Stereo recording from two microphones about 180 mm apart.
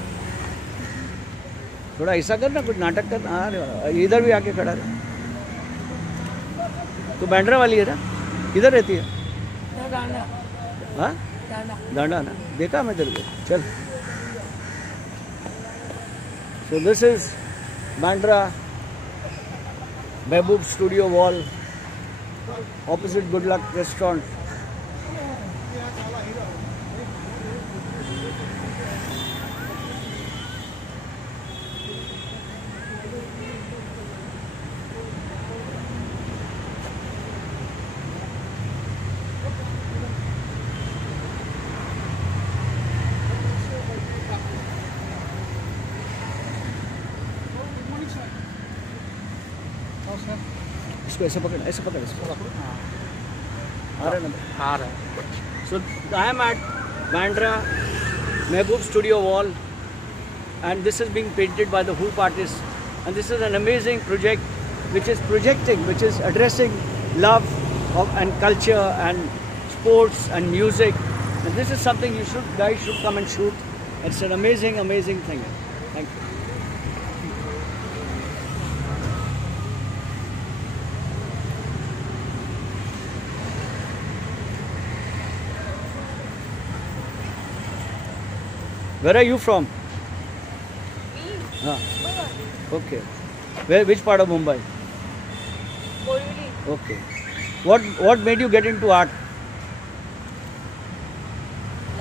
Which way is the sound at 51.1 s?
50° left (ahead or behind).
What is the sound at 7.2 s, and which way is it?
Speech, 5° left (ahead or behind).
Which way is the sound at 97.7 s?
5° right (ahead or behind).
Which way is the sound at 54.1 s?
5° left (ahead or behind).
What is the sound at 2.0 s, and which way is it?
Speech, centre (ahead or behind).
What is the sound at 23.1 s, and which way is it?
Speech, 20° left (ahead or behind).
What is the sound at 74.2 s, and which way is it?
Speech, 45° right (ahead or behind).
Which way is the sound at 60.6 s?
Centre (ahead or behind).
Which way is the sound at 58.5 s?
Centre (ahead or behind).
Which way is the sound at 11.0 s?
5° right (ahead or behind).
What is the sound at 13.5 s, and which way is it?
Speech, 20° right (ahead or behind).